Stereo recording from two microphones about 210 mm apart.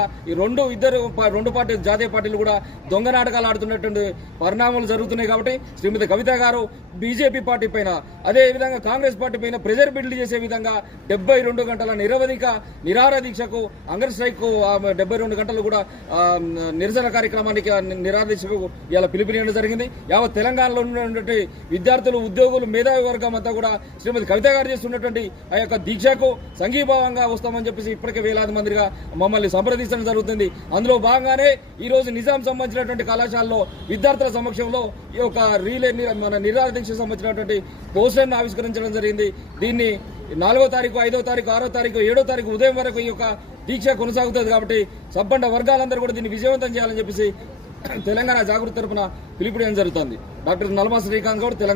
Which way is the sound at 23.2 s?
25° right (ahead or behind).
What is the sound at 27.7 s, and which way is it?
A man's voice, 70° right (ahead or behind).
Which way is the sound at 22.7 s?
70° right (ahead or behind).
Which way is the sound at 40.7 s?
70° right (ahead or behind).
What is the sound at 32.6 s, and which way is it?
A man's voice, 70° right (ahead or behind).